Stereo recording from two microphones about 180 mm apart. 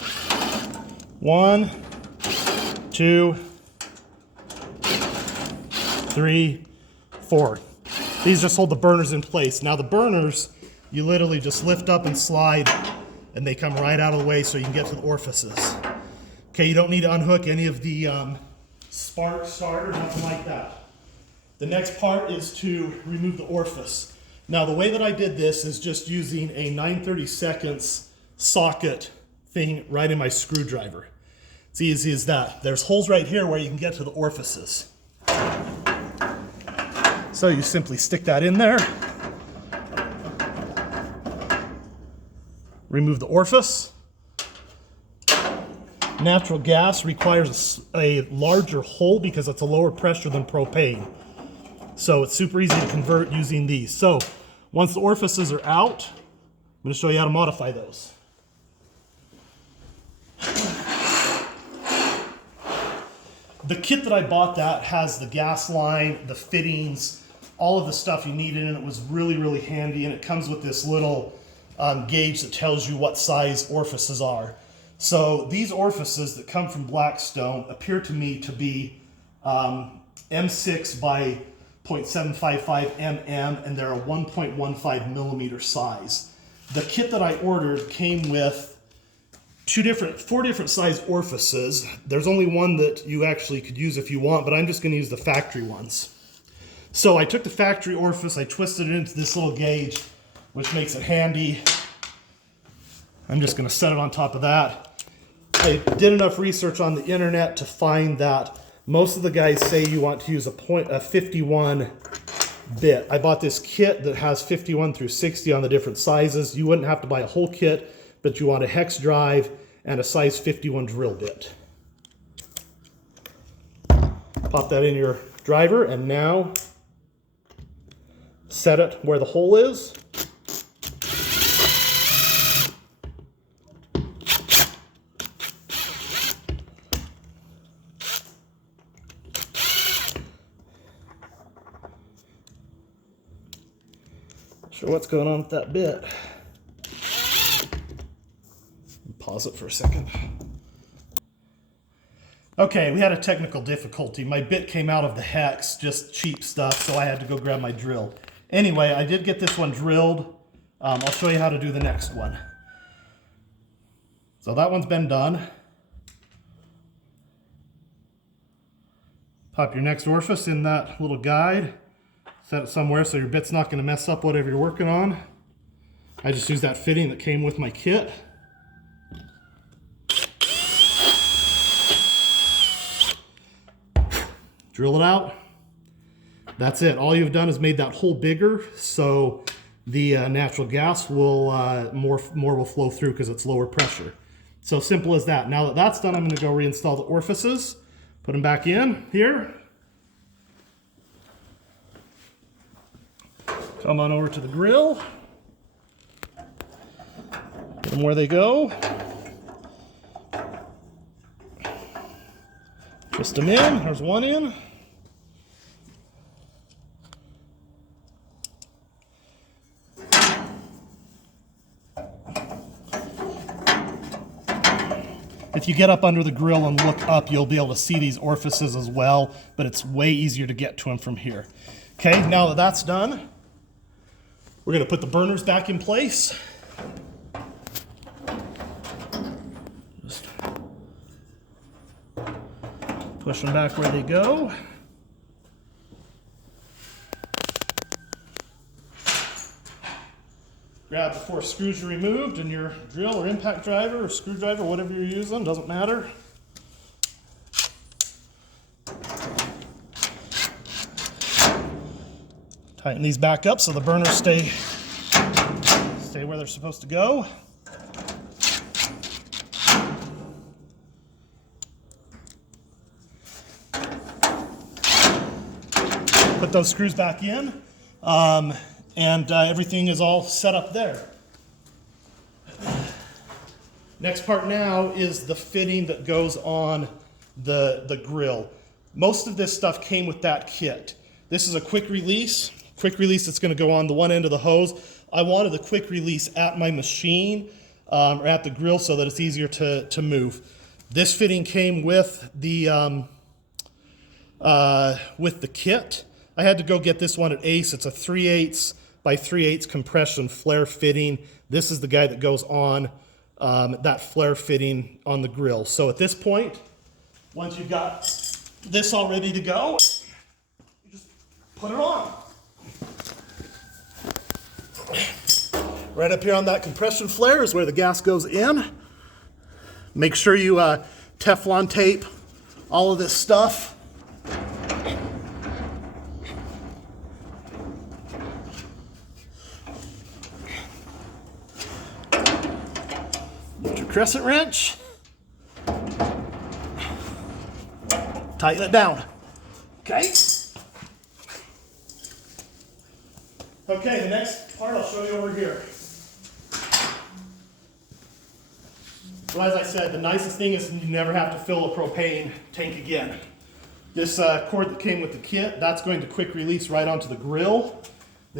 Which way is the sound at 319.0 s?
25° right (ahead or behind).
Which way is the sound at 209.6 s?
35° right (ahead or behind).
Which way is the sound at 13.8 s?
80° right.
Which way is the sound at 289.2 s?
15° right (ahead or behind).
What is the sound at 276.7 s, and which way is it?
A man's voice, 30° right (ahead or behind).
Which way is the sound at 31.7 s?
50° right (ahead or behind).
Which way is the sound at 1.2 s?
40° right (ahead or behind).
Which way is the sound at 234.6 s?
30° right (ahead or behind).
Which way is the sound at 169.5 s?
65° right (ahead or behind).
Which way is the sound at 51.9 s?
50° right (ahead or behind).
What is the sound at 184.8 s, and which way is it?
Speech, 75° right (ahead or behind).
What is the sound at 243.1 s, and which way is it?
Speech, 70° right (ahead or behind).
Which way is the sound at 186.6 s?
70° right (ahead or behind).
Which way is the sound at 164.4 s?
55° right (ahead or behind).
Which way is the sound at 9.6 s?
40° right (ahead or behind).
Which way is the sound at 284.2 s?
25° right (ahead or behind).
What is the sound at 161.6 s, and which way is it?
Speech, 55° right (ahead or behind).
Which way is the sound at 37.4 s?
20° right (ahead or behind).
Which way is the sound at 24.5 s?
45° right (ahead or behind).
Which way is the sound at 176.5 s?
70° right (ahead or behind).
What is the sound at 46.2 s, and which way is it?
Speech, 30° right (ahead or behind).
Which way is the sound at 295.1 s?
45° right (ahead or behind).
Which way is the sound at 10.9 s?
70° right (ahead or behind).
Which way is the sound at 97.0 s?
80° right.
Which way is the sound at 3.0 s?
40° right (ahead or behind).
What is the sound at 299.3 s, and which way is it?
A man's voice, 55° right (ahead or behind).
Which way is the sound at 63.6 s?
45° right (ahead or behind).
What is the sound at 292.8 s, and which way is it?
A man's voice, 50° right (ahead or behind).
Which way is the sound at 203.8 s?
65° right (ahead or behind).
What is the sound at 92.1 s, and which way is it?
Speech, 70° right (ahead or behind).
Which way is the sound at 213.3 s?
40° right (ahead or behind).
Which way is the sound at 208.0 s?
35° right (ahead or behind).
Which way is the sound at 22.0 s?
40° right (ahead or behind).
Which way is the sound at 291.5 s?
25° right (ahead or behind).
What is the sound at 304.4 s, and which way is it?
Speech, 65° right (ahead or behind).